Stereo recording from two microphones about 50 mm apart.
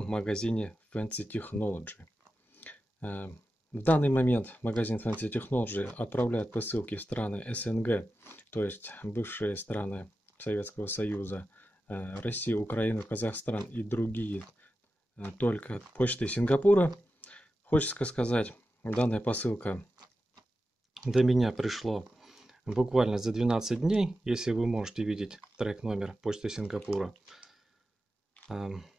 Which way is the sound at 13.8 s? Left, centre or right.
Left.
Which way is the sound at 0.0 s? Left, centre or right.
Centre.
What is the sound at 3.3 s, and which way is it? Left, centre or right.
Speech, left.